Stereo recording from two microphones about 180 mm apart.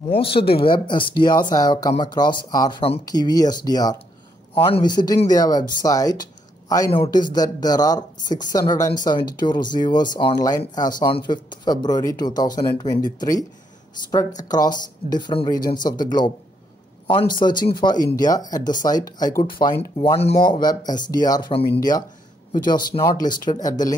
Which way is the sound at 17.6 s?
25° left (ahead or behind).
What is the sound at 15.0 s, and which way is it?
Speech, 25° left (ahead or behind).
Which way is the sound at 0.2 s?
30° left (ahead or behind).